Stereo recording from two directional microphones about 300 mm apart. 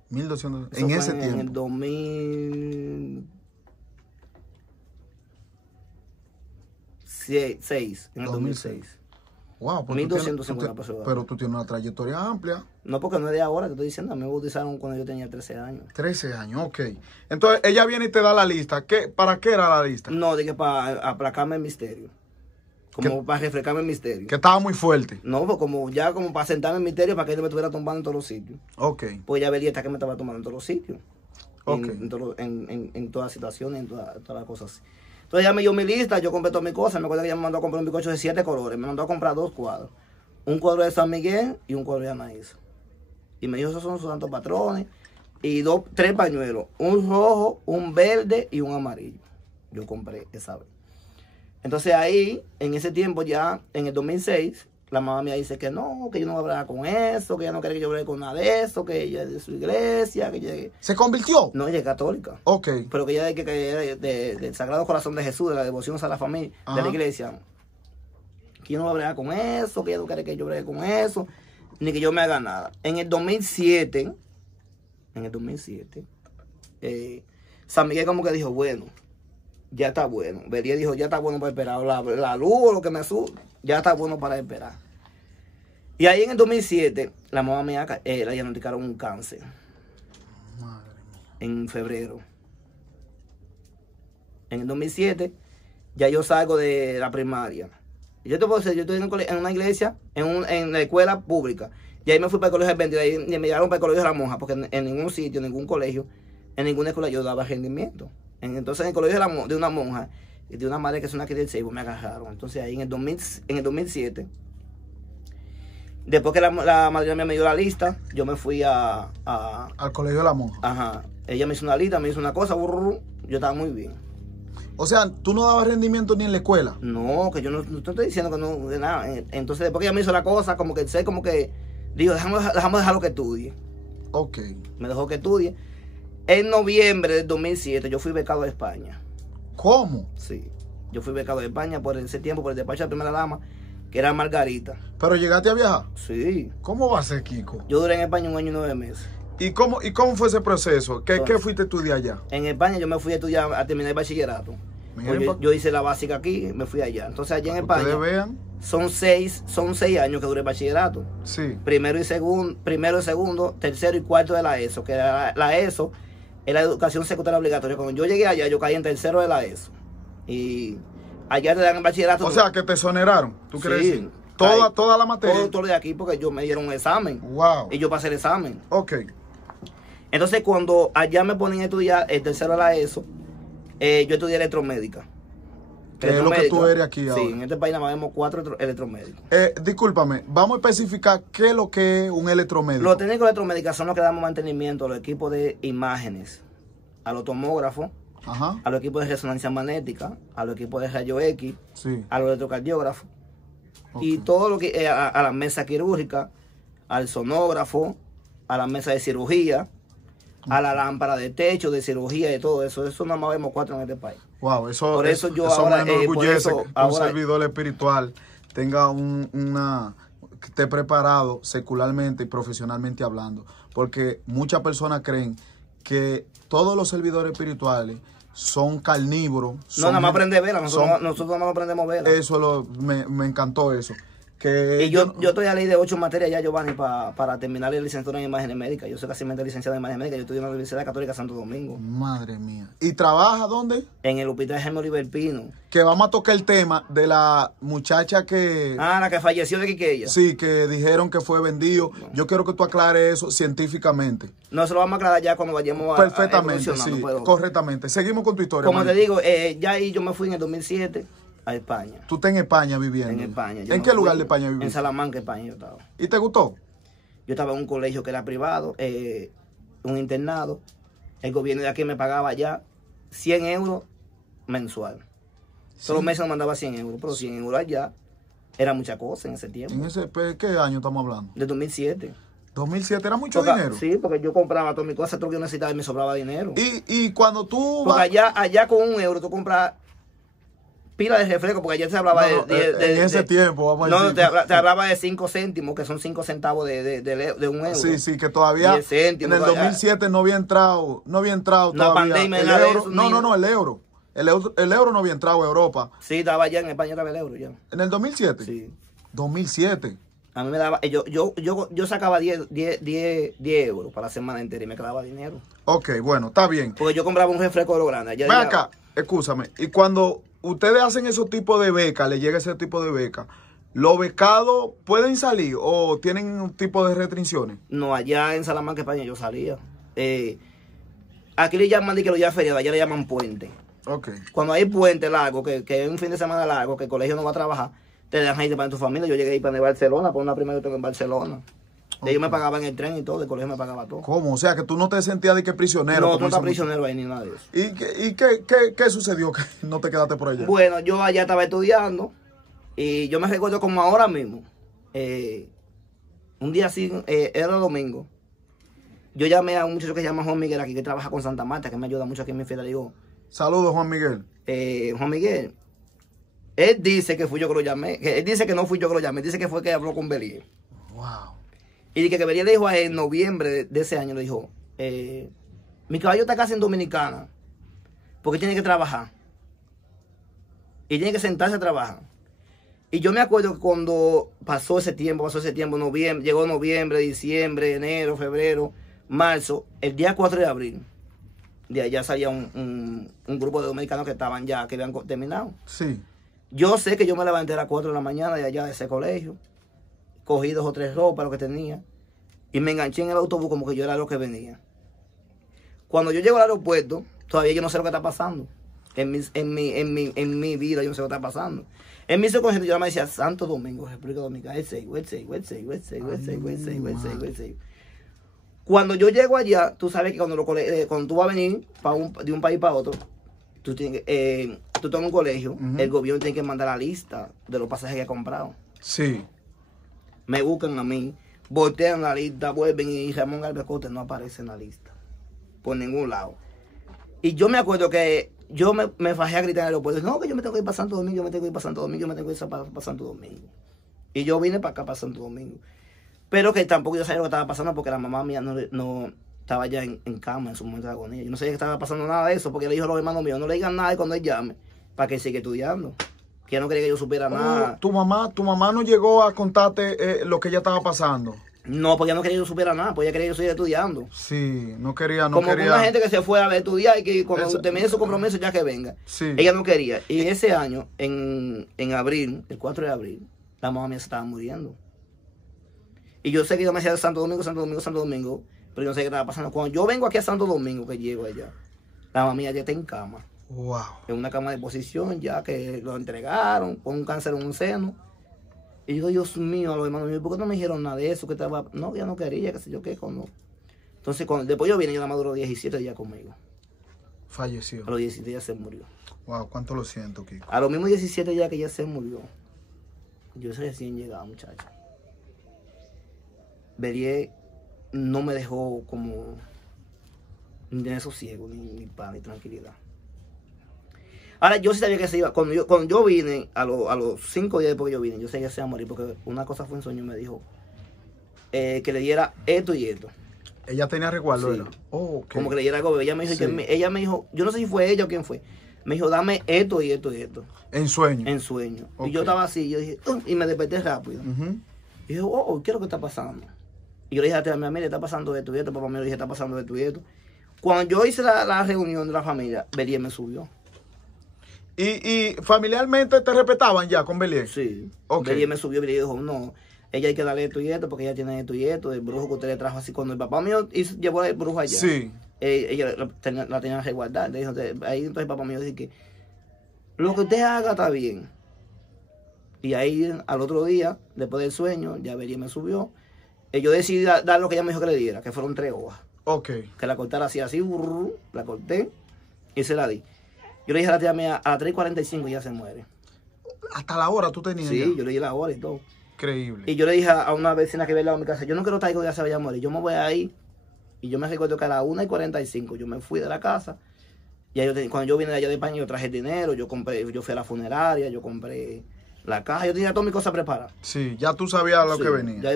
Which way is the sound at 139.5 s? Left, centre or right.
Centre.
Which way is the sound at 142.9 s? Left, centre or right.
Centre.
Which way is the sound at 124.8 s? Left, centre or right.
Centre.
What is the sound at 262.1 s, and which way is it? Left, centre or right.
A man's voice, centre.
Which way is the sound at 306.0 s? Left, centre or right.
Centre.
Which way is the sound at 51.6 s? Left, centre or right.
Centre.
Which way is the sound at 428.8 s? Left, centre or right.
Centre.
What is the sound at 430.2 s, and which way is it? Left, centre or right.
A man's voice, centre.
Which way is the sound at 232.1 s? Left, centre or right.
Centre.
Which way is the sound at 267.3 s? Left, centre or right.
Centre.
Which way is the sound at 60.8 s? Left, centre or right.
Centre.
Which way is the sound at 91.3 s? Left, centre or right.
Centre.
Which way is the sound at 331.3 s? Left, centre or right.
Centre.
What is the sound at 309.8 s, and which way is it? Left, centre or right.
A man's voice, centre.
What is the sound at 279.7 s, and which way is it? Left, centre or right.
A man's voice, centre.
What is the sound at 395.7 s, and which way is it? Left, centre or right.
Speech, centre.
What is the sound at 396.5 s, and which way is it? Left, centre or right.
Speech, centre.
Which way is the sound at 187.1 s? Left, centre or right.
Centre.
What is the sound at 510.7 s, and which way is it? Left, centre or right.
A man's voice, centre.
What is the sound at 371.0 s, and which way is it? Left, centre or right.
Speech, centre.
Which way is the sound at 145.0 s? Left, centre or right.
Centre.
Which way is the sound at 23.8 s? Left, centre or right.
Centre.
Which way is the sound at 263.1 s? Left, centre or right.
Centre.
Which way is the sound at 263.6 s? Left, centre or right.
Centre.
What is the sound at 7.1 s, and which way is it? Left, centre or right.
Speech, centre.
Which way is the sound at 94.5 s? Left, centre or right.
Centre.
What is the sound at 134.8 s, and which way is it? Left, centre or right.
Speech, centre.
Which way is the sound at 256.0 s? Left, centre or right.
Centre.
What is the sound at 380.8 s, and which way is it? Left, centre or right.
A man's voice, centre.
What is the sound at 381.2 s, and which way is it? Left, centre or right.
Speech, centre.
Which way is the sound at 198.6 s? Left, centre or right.
Centre.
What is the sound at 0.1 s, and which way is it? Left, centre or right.
Speech, centre.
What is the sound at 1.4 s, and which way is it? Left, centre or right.
Speech, centre.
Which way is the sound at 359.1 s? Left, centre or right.
Centre.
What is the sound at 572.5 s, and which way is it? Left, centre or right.
A man's voice, centre.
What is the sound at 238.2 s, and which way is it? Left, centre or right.
A man's voice, centre.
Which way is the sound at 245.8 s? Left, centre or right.
Centre.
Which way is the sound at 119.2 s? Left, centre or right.
Centre.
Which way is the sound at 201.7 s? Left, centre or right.
Centre.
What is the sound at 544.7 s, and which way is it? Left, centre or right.
Speech, centre.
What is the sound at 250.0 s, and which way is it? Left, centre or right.
Speech, centre.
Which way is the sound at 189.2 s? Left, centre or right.
Centre.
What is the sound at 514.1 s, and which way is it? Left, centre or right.
A man's voice, centre.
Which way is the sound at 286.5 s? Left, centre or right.
Centre.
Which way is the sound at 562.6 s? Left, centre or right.
Centre.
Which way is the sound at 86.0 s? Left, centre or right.
Centre.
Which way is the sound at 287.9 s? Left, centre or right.
Centre.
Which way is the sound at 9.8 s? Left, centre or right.
Centre.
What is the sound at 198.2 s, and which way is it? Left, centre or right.
Speech, centre.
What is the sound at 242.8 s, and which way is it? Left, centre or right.
Speech, centre.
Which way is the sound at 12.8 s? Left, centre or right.
Centre.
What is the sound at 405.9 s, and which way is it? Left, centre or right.
Speech, centre.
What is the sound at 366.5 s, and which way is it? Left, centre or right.
A man's voice, centre.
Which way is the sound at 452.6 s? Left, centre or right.
Centre.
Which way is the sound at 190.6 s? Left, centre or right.
Centre.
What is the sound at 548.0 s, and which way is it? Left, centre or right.
A man's voice, centre.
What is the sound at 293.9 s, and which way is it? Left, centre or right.
A man's voice, centre.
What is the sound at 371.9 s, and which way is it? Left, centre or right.
A man's voice, centre.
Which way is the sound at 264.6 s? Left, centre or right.
Centre.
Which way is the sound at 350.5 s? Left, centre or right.
Centre.